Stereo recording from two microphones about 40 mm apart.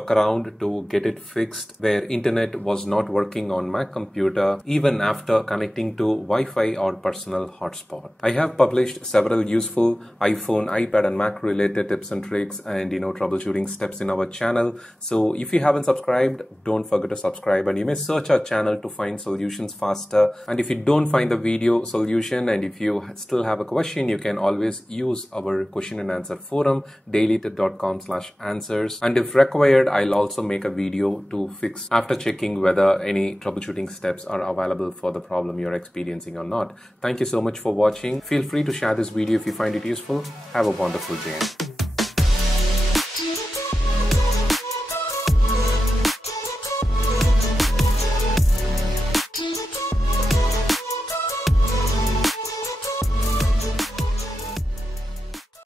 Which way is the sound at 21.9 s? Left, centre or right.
Centre.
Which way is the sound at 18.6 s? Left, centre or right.
Centre.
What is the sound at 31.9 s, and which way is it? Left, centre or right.
Speech, centre.